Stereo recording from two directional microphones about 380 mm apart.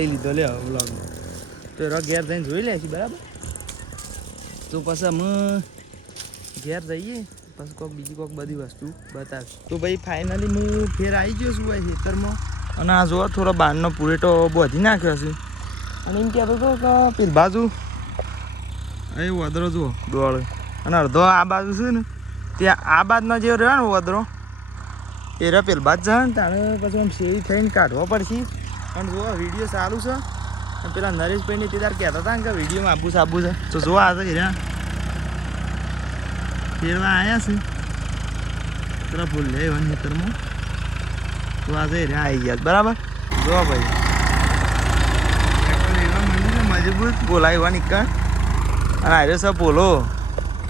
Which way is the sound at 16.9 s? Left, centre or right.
Centre.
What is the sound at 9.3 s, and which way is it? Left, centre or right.
Speech, centre.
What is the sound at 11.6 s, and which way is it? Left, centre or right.
Speech, left.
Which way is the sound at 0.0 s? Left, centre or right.
Centre.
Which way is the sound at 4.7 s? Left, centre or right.
Right.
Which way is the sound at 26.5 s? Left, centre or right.
Left.